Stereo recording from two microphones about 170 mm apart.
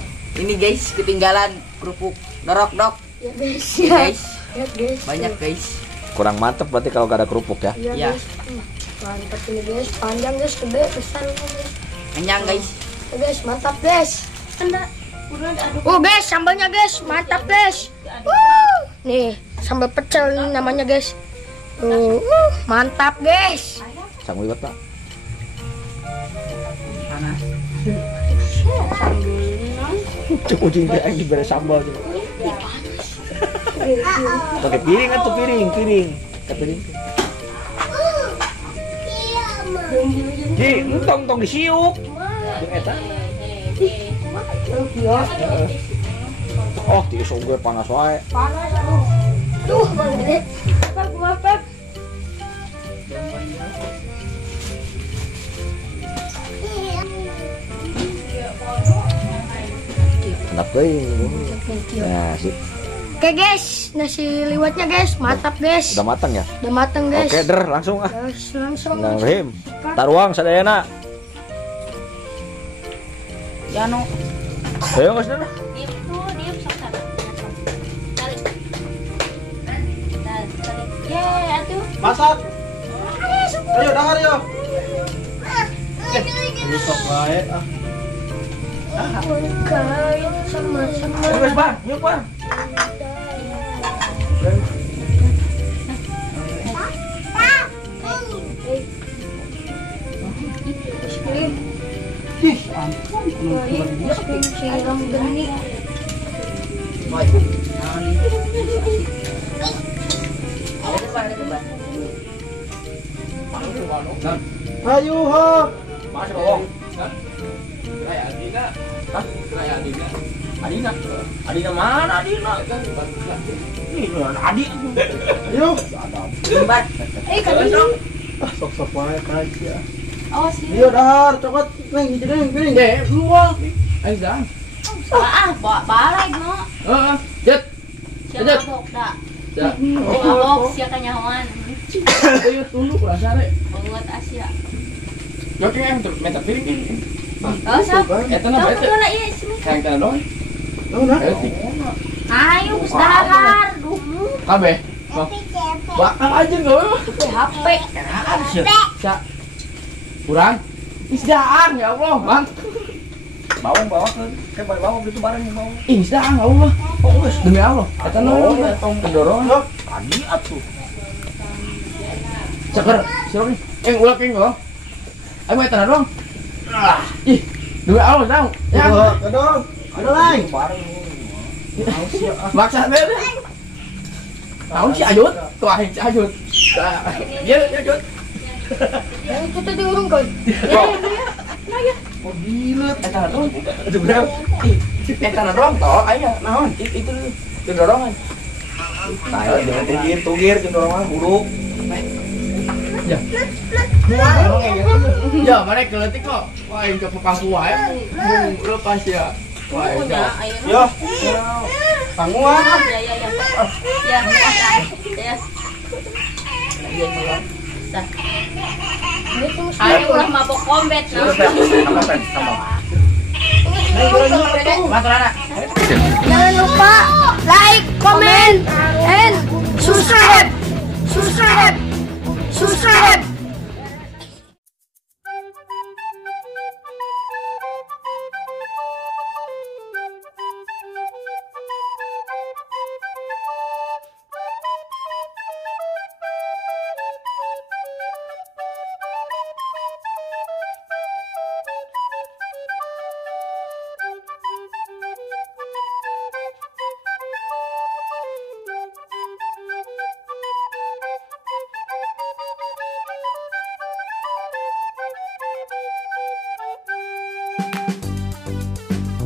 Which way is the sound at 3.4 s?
15° left (ahead or behind).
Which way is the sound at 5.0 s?
10° right (ahead or behind).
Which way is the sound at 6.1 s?
10° left (ahead or behind).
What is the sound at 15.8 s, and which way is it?
A woman's voice, centre (ahead or behind).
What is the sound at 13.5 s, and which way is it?
A woman's voice, 20° left (ahead or behind).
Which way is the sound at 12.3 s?
10° right (ahead or behind).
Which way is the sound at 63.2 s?
5° right (ahead or behind).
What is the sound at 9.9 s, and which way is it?
Speech, 10° left (ahead or behind).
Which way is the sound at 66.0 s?
20° left (ahead or behind).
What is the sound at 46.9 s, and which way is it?
Speech, 45° left (ahead or behind).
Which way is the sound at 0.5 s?
10° right (ahead or behind).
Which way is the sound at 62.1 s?
25° left (ahead or behind).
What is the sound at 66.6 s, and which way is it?
A woman's voice, centre (ahead or behind).